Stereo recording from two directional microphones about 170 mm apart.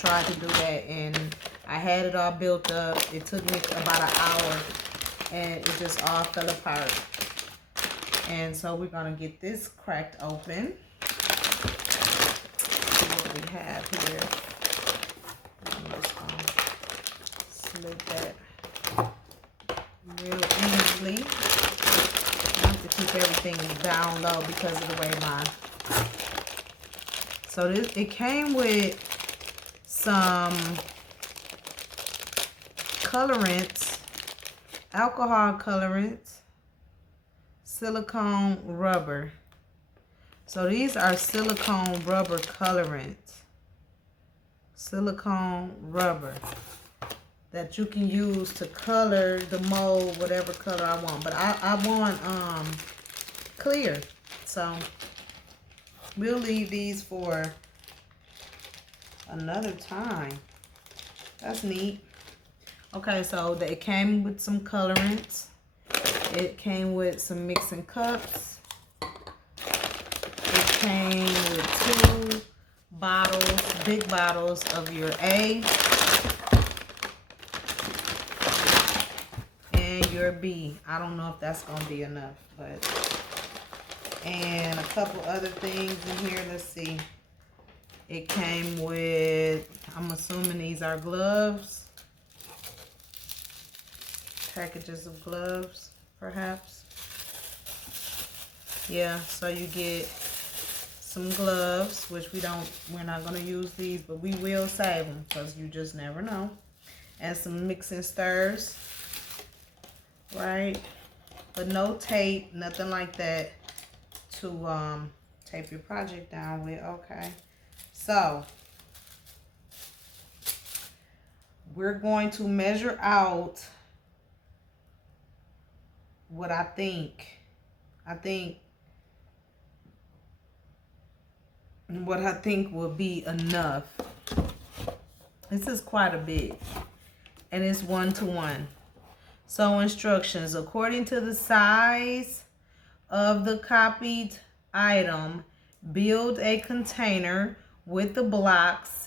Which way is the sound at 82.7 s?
Centre (ahead or behind).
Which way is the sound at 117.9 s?
Centre (ahead or behind).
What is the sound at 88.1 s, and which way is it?
Speech, 5° left (ahead or behind).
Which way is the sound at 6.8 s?
15° right (ahead or behind).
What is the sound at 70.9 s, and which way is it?
Speech, 10° left (ahead or behind).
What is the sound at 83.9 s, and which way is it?
Speech, centre (ahead or behind).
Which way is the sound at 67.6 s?
10° left (ahead or behind).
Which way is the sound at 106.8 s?
5° right (ahead or behind).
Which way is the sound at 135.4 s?
10° left (ahead or behind).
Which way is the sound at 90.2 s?
10° right (ahead or behind).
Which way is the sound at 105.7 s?
5° right (ahead or behind).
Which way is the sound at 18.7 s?
15° left (ahead or behind).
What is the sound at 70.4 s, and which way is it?
Crumpling, 5° left (ahead or behind).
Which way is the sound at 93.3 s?
5° right (ahead or behind).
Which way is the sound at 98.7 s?
5° right (ahead or behind).